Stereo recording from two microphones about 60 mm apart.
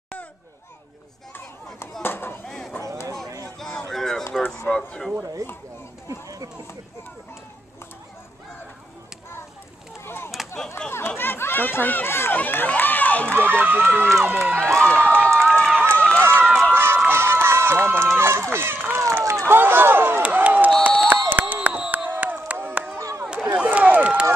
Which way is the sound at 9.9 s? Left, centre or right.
Left.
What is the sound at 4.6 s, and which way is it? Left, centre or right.
Speech, left.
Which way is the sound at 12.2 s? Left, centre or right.
Left.